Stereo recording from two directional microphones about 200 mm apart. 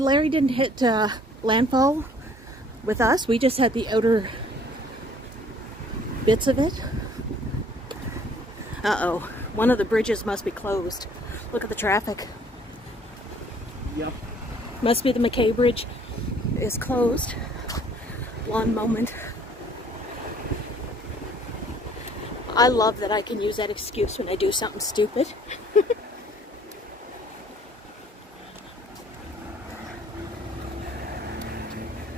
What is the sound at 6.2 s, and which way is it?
Speech, 25° right (ahead or behind).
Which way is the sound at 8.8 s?
5° left (ahead or behind).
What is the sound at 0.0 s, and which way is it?
Speech, 25° right (ahead or behind).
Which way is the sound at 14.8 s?
25° left (ahead or behind).